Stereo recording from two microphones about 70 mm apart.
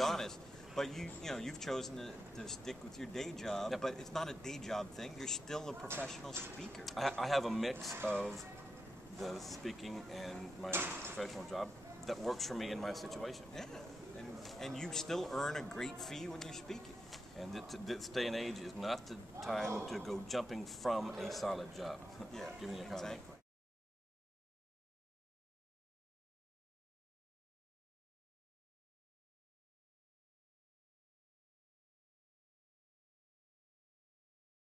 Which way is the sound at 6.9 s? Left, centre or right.
Centre.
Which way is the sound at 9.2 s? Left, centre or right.
Centre.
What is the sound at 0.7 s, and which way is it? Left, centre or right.
Speech, centre.